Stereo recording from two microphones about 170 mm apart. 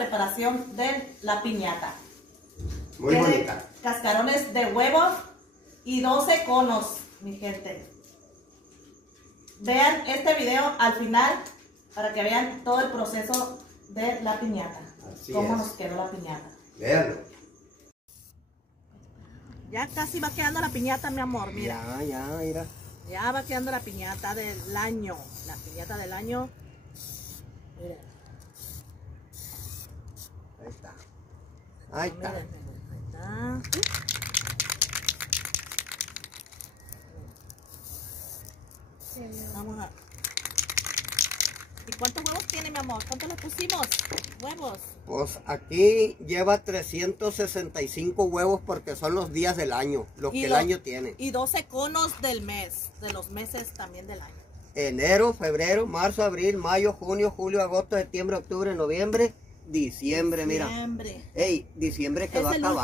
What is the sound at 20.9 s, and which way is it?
Speech, 15° left (ahead or behind).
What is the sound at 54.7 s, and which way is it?
Speech, 10° right (ahead or behind).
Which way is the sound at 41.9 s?
15° right (ahead or behind).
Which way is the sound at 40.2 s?
15° right (ahead or behind).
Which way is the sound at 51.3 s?
30° left (ahead or behind).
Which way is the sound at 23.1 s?
20° left (ahead or behind).